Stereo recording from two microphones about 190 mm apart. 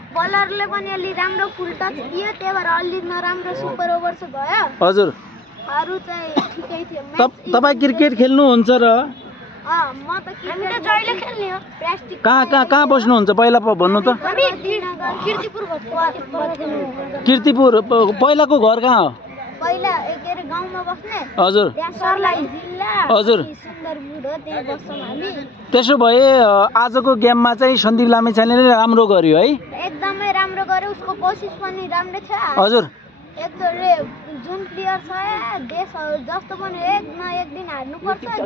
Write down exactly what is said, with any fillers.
बलरले पनि अलि राम्रो फुल टच दियो, त्यही भएर अलि नराम्रो सुपर ओभर चाहिँ भयो। हजुर अरु चाहिँ ठिकै थियो। तपाई क्रिकेट खेल्नु हुन्छ र? अ म त क्रिकेट जहिले खेल्ने हो। प्लास्टिक कहाँ कहाँ कहाँ बस्नु हुन्छ पहिला भन्नु त? हामी कीर्तिपुर बस्नु। कीर्तिपुर पहिलाको घर कहाँ हो? पहिला के रे गाउँमा बस्ने। हजुर त्यहाँ सर्लाही जिल्ला। हजुर सुन्दरपुर हो, त्यहाँ बस्छौं हामी। त्यसो भए आजको गेममा चाहिँ सन्दीप लामेछानेले राम्रो गर्यो है? एकदमै राम्रो गर्यो, उसको कोसिस पनि राम्रो छ। हजुर एक जुन प्लेयर छ देश जस्तो पनि एक न एक दिन हार्नु पर्छ।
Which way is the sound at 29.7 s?
10° left (ahead or behind).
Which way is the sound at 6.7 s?
25° left (ahead or behind).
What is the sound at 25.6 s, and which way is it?
Speech, 25° left (ahead or behind).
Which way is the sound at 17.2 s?
20° left (ahead or behind).